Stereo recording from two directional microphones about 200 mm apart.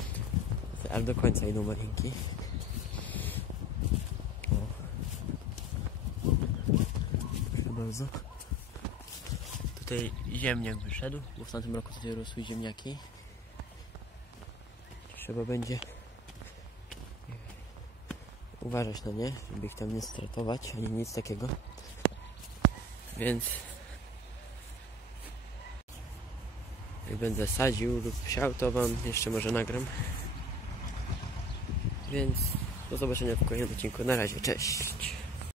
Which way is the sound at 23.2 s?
10° left (ahead or behind).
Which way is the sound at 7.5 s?
15° left (ahead or behind).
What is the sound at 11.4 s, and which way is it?
Speech, 20° left (ahead or behind).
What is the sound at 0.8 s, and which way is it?
Speech, 10° left (ahead or behind).